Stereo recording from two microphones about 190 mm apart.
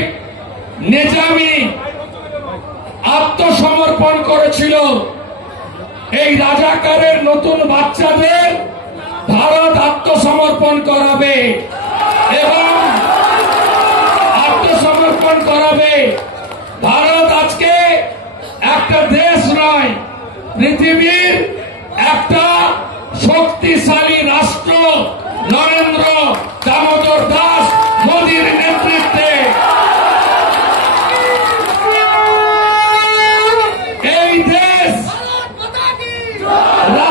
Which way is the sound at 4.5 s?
60° left (ahead or behind).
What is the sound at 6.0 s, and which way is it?
Speech, 60° left (ahead or behind).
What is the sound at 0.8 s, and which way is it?
Speech, 60° left (ahead or behind).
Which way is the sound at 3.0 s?
55° left (ahead or behind).